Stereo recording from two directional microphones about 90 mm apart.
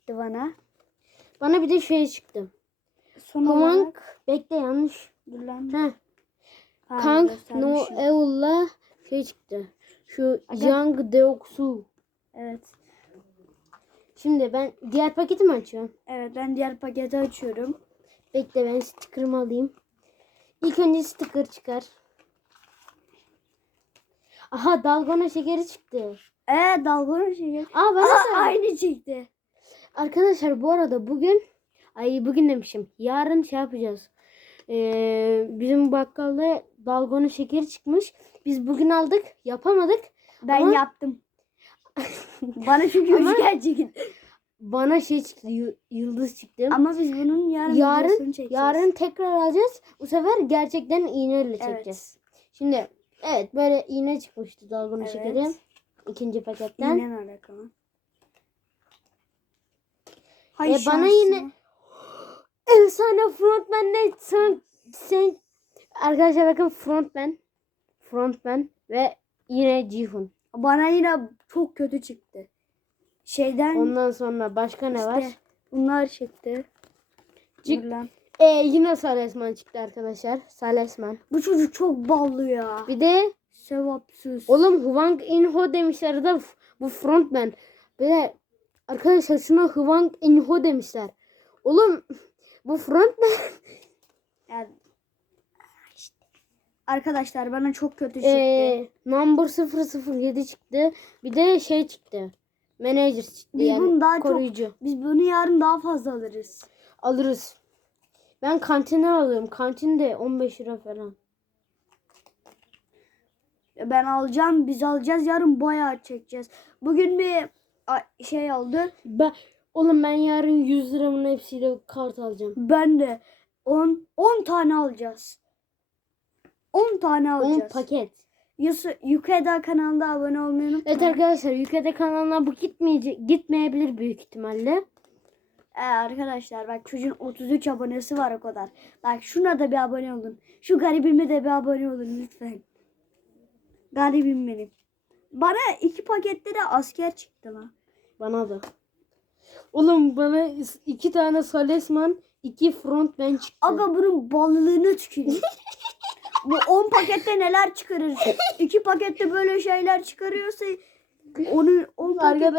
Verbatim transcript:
çıktı bana. Bana bir de şey çıktı. Son olarak... Bekle yanlış. Dur lan. Kang No Evil'la şey çıktı. Şu Young Deoksu. Evet. Şimdi ben diğer paketi mi açıyorum? Evet, ben diğer paketi açıyorum. Bekle, ben sticker'ımı alayım. İlk önce sticker çıkar. Aha, dalgona şekeri çıktı. Eee dalgona şekeri. Aa, bana Aa, aynı çıktı. Arkadaşlar bu arada bugün ay bugün demişim. Yarın şey yapacağız. Ee, bizim bakkalda dalgona şekeri çıkmış. Biz bugün aldık, yapamadık. Ben ama... yaptım. Bana çünkü üçgen çıktı. Bana şey çıktı, yıldız çıktı. Ama biz bunun yarın yarın, yarın tekrar alacağız. Bu sefer gerçekten iğneyle çekeceğiz. Evet. Şimdi evet, böyle iğne çıkmıştı dalgona evet. şekeri. İkinci paketten. İğne alakalı. Hay e bana yine efsane frontman ne? Sen, sen arkadaşlar bakın, frontman, frontman ve yine Jihoon. Bana yine çok kötü çıktı. Şeyden. Ondan sonra başka ne işte, var? Bunlar çıktı. Çık. E yine Salesman çıktı arkadaşlar. Salesman. Bu çocuk çok ballı ya. Bir de sevapsız. Oğlum Hwang In-ho demişler de bu frontman. Bir de arkadaşlar şuna Hwang In-ho demişler. Oğlum bu frontman. Yani, işte. Arkadaşlar bana çok kötü çıktı. Ee, number sıfır sıfır yedi çıktı. Bir de şey çıktı. Manager çıktı. Biz yani bunu daha koruyucu. Çok, biz bunu yarın daha fazla alırız. Alırız. Ben kantine alıyorum. Kantinde on beş lira falan. Ben alacağım. Biz alacağız. Yarın bayağı çekeceğiz. Bugün bir şey oldu. Ben, oğlum ben yarın yüz liramın hepsiyle kart alacağım. Ben de on, on tane alacağız. on tane alacağız. on paket. Yukeda kanalına abone olmayı unutmayın. Evet arkadaşlar, Yukeda kanalına bu gitmeyecek, gitmeyebilir büyük ihtimalle. Ee, arkadaşlar bak, çocuğun otuz üç abonesi var, o kadar. Bak şuna da bir abone olun. Şu garibime de bir abone olun lütfen. Garibim benim. Bana iki pakette de asker çıktı lan. Bana da. Oğlum bana iki tane Salesman, iki frontman çıktı. Aga bunun ballılığını tükürüyor. Bu on pakette neler çıkarır? iki pakette böyle şeyler çıkarıyorsa onun on pakette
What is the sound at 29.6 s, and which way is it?
A woman's voice, 45° right (ahead or behind).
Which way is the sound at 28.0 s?
20° left (ahead or behind).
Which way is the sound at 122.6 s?
25° left (ahead or behind).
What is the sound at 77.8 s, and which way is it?
A woman's voice, 25° left (ahead or behind).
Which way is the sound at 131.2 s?
30° right (ahead or behind).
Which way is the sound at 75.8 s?
15° left (ahead or behind).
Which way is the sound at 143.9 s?
30° left (ahead or behind).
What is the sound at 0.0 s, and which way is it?
Speech, 30° left (ahead or behind).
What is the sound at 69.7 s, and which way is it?
A woman's voice, 30° right (ahead or behind).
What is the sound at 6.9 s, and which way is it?
A child's voice, 50° right (ahead or behind).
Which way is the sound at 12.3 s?
25° left (ahead or behind).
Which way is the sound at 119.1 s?
65° right (ahead or behind).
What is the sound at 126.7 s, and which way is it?
Speech, 35° left (ahead or behind).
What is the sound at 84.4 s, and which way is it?
A woman's voice, 35° right (ahead or behind).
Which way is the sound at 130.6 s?
60° right (ahead or behind).